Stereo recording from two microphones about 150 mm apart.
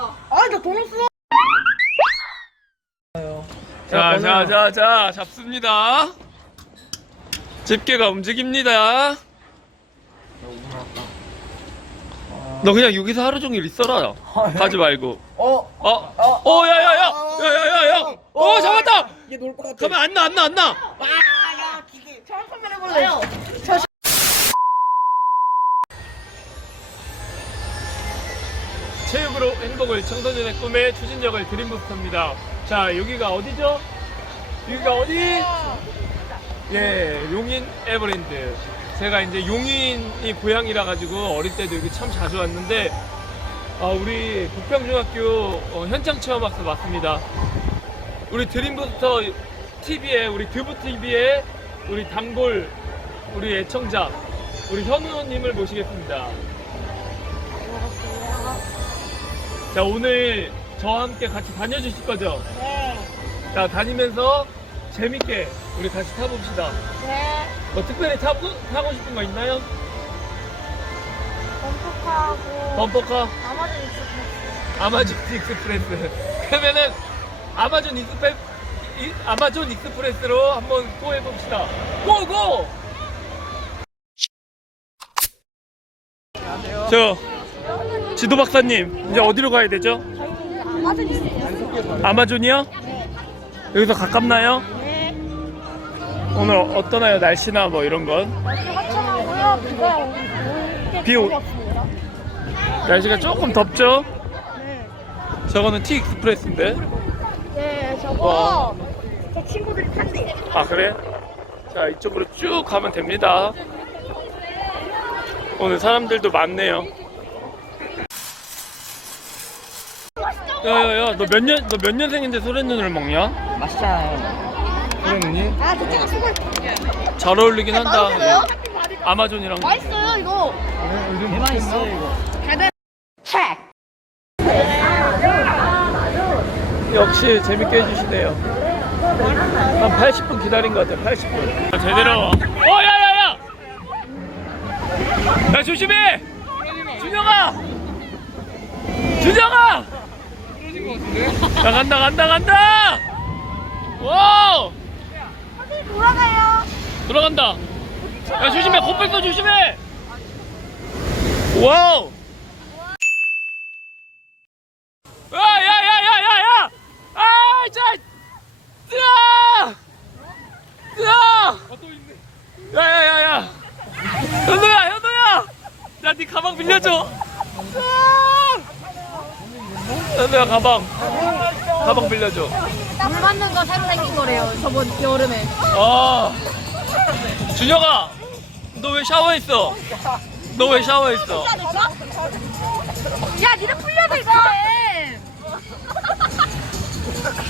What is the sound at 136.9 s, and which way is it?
Speech, 20° left (ahead or behind).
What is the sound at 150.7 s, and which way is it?
Speech, 45° left (ahead or behind).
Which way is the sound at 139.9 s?
15° left (ahead or behind).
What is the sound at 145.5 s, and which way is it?
Speech, 10° left (ahead or behind).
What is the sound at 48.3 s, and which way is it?
Speech, centre (ahead or behind).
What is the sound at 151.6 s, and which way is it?
Speech, 10° left (ahead or behind).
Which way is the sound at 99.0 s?
20° left (ahead or behind).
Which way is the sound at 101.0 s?
15° right (ahead or behind).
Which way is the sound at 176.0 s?
5° left (ahead or behind).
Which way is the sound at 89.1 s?
20° right (ahead or behind).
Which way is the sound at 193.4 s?
30° right (ahead or behind).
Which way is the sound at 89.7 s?
10° right (ahead or behind).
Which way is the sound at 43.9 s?
5° right (ahead or behind).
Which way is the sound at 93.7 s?
25° right (ahead or behind).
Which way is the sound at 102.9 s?
30° right (ahead or behind).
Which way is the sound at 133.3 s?
Centre (ahead or behind).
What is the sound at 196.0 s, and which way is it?
Music, 30° right (ahead or behind).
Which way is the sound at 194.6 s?
60° left (ahead or behind).